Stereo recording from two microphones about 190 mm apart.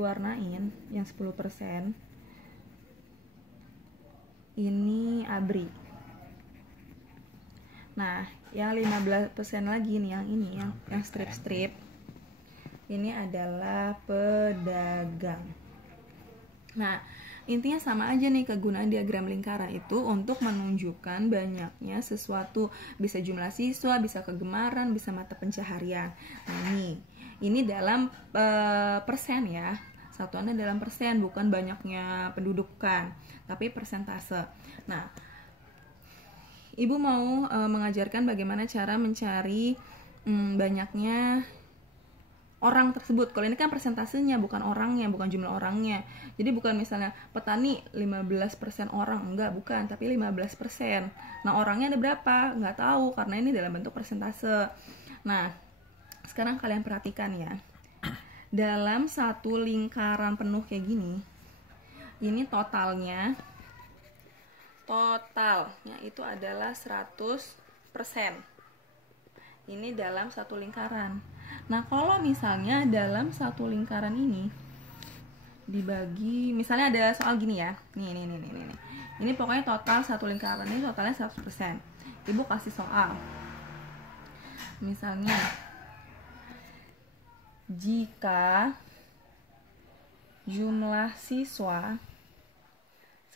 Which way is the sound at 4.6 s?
50° right (ahead or behind).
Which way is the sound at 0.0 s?
55° right (ahead or behind).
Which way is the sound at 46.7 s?
50° right (ahead or behind).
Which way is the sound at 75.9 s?
45° right (ahead or behind).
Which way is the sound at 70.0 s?
40° right (ahead or behind).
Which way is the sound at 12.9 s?
45° right (ahead or behind).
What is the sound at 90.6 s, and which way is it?
A woman's voice, 45° right (ahead or behind).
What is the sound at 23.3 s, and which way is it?
Speech, 50° right (ahead or behind).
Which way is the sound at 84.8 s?
50° right (ahead or behind).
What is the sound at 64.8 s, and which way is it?
Speech, 40° right (ahead or behind).